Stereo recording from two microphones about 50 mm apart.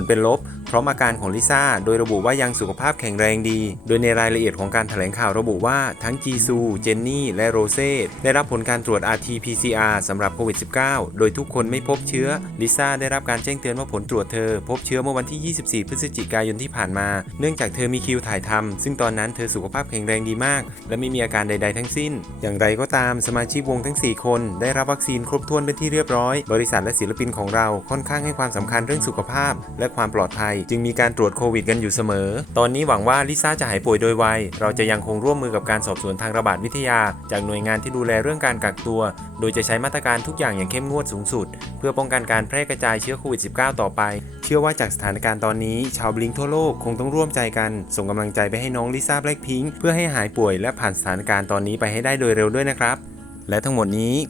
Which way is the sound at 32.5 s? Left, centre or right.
Left.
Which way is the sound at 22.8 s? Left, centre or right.
Left.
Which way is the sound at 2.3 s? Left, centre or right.
Left.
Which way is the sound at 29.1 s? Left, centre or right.
Left.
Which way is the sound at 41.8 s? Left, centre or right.
Left.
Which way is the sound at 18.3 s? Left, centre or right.
Left.